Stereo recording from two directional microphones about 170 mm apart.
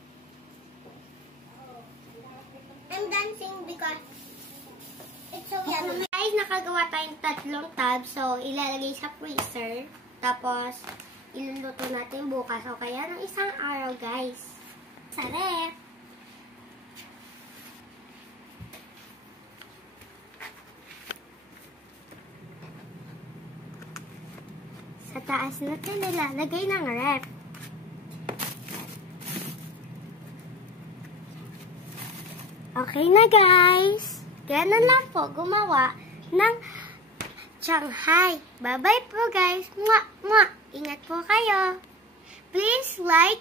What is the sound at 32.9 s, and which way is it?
Speech, 35° left (ahead or behind).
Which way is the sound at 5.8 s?
10° right (ahead or behind).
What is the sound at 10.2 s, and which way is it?
A child's voice, 15° right (ahead or behind).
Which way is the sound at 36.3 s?
Centre (ahead or behind).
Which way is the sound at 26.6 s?
10° left (ahead or behind).